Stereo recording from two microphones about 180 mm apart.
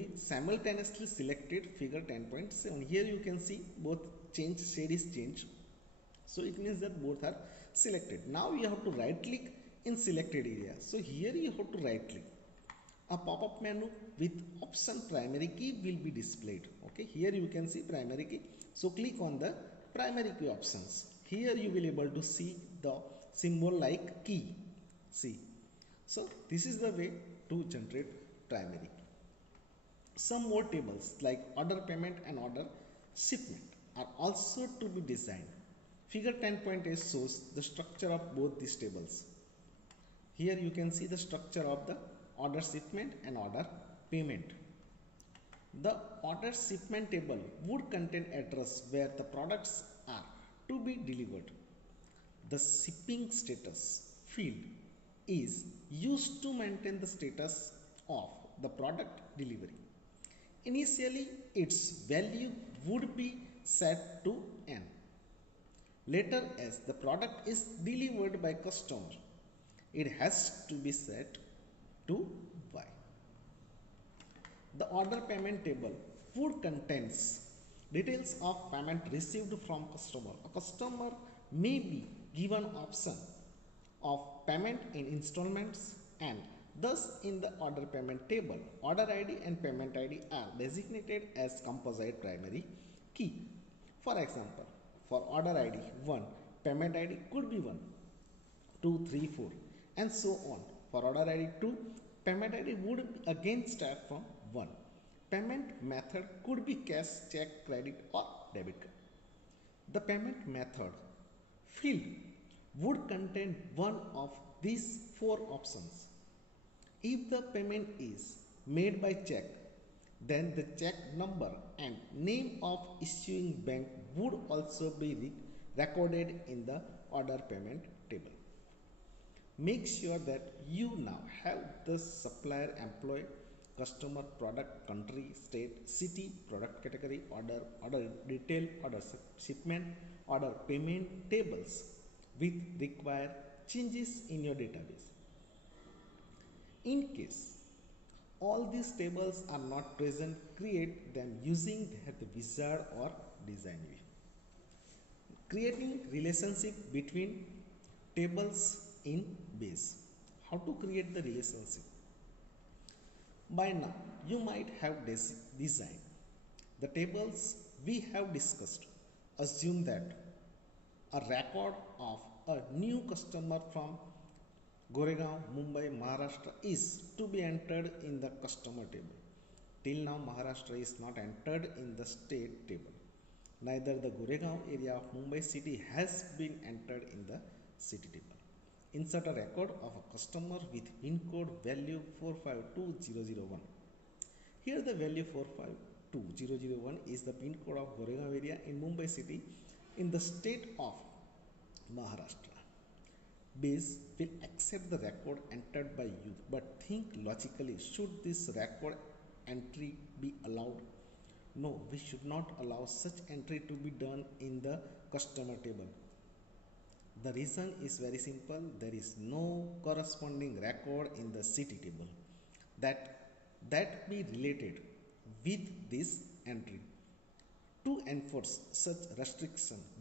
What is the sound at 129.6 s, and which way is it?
A man's voice, 40° left (ahead or behind).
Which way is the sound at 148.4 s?
40° left (ahead or behind).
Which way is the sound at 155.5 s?
60° left (ahead or behind).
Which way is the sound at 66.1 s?
55° left (ahead or behind).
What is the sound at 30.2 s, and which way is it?
A man's voice, 45° left (ahead or behind).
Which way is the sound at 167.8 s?
55° left (ahead or behind).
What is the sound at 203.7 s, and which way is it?
A man's voice, 55° left (ahead or behind).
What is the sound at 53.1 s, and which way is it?
A man's voice, 50° left (ahead or behind).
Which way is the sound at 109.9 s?
40° left (ahead or behind).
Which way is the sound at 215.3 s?
50° left (ahead or behind).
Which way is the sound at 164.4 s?
50° left (ahead or behind).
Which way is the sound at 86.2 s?
40° left (ahead or behind).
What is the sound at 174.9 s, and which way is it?
A man's voice, 55° left (ahead or behind).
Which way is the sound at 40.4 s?
50° left (ahead or behind).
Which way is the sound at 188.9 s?
55° left (ahead or behind).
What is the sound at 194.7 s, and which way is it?
A man's voice, 50° left (ahead or behind).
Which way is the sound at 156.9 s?
50° left (ahead or behind).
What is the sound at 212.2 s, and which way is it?
A man's voice, 50° left (ahead or behind).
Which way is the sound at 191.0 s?
45° left (ahead or behind).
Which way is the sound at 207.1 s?
55° left (ahead or behind).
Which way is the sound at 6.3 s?
50° left (ahead or behind).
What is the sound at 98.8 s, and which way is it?
A man's voice, 40° left (ahead or behind).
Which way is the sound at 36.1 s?
55° left (ahead or behind).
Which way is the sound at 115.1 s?
40° left (ahead or behind).